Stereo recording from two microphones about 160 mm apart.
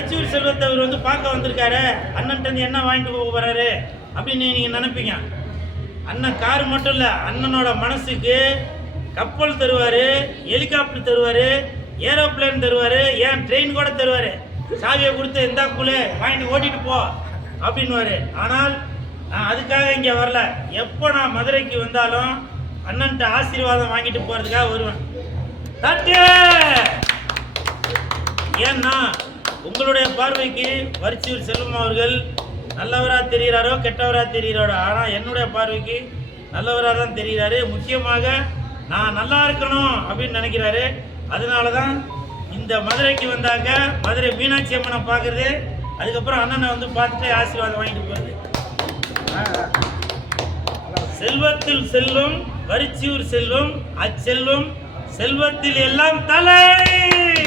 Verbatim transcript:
வெற்றிவேல் செல்வத்தை அவர் வந்து பார்க்க வந்திருக்காரு, அண்ணன்ட்டு என்ன வாங்கிட்டு போக போகிறாரு அப்படின்னு நீங்கள் நினைப்பீங்க. அண்ணன் கார் மட்டும் இல்லை, அண்ணனோட மனசுக்கு கப்பல் தருவார், ஹெலிகாப்டர் தருவார், ஏரோப்ளேன் தருவார், ஏன் ட்ரெயின் கூட தருவார். சாவியை கொடுத்து எந்த குழு வாங்கிட்டு ஓட்டிட்டு போ அப்படின்வாரு. ஆனால் நான் அதுக்காக இங்கே வரல. எப்போ நான் மதுரைக்கு வந்தாலும் அண்ணன்ட்ட ஆசீர்வாதம் வாங்கிட்டு போகிறதுக்காக வருவேன். தட்டு! ஏன்னா உங்களுடைய பார்வைக்கு வெற்றிவேல் செல்வம் அவர்கள் நல்லவராக தெரிகிறாரோ கெட்டவராக தெரிகிறாரோ, ஆனால் என்னுடைய பார்வைக்கு நல்லவராக தான் தெரிகிறாரு. முக்கியமாக நான் நல்லா இருக்கணும் அப்படின்னு நினைக்கிறாரு. அதனால தான் இந்த மதுரைக்கு வந்தாங்க, மதுரை மீனாட்சி அம்மனை பார்க்குறது, அதுக்கப்புறம் அண்ணனை வந்து பார்த்துட்டு ஆசீர்வாதம் வாங்கிட்டு போகிறது. செல்வத்தில் செல்வம் வெற்றிவேல் செல்வம், அச்செல்வம் செல்வத்தில் எல்லாம் தலை.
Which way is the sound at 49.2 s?
60° left (ahead or behind).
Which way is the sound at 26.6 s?
70° left (ahead or behind).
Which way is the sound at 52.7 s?
Centre (ahead or behind).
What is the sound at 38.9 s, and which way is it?
Speech, 5° right (ahead or behind).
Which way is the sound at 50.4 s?
40° left (ahead or behind).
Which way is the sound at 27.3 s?
40° left (ahead or behind).